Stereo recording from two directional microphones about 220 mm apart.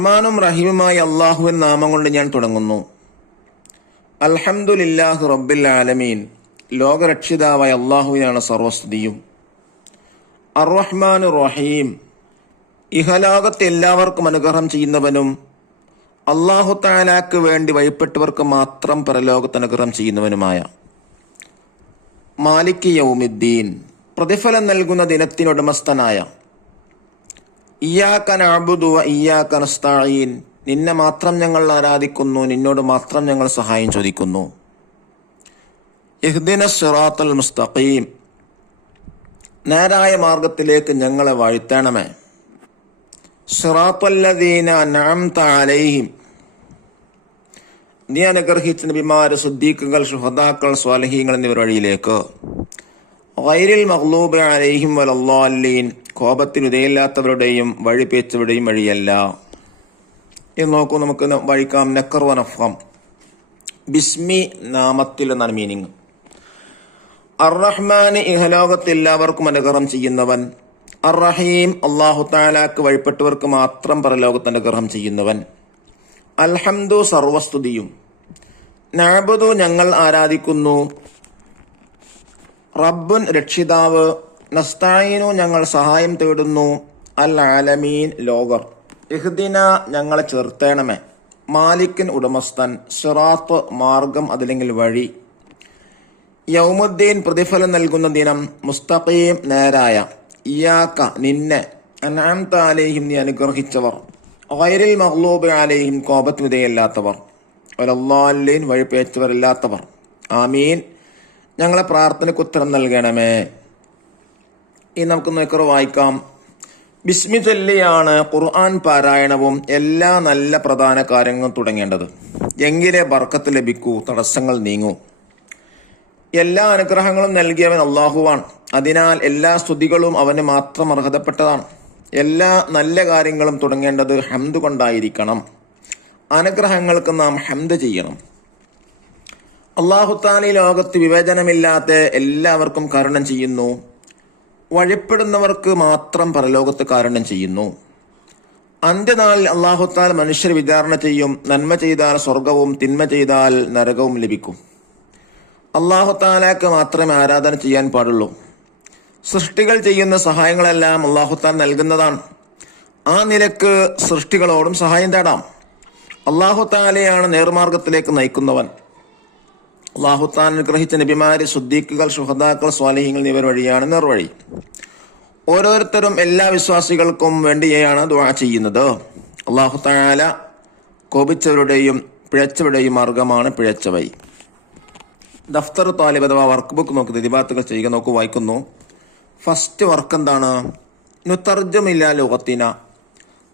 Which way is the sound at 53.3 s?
40° left (ahead or behind).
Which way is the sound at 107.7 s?
40° left (ahead or behind).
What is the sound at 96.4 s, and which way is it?
A man's voice, 45° left (ahead or behind).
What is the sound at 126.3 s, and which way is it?
A man's voice, 40° left (ahead or behind).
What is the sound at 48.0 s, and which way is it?
A man's voice, 40° left (ahead or behind).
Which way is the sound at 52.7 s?
50° left (ahead or behind).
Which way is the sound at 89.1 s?
15° left (ahead or behind).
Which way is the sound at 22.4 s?
45° left (ahead or behind).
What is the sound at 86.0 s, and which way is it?
A man's voice, 45° left (ahead or behind).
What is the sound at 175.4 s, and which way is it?
A man's voice, 45° left (ahead or behind).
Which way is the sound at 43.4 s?
45° left (ahead or behind).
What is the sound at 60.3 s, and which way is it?
A man's voice, 45° left (ahead or behind).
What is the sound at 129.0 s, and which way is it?
A man's voice, 45° left (ahead or behind).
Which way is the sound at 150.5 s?
45° left (ahead or behind).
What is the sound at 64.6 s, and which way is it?
A man's voice, 45° left (ahead or behind).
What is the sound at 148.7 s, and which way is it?
A man's voice, 45° left (ahead or behind).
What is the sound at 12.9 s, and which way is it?
A man's voice, 45° left (ahead or behind).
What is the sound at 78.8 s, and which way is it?
A man's voice, 40° left (ahead or behind).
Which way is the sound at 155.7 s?
45° left (ahead or behind).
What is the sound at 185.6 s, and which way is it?
A man's voice, 45° left (ahead or behind).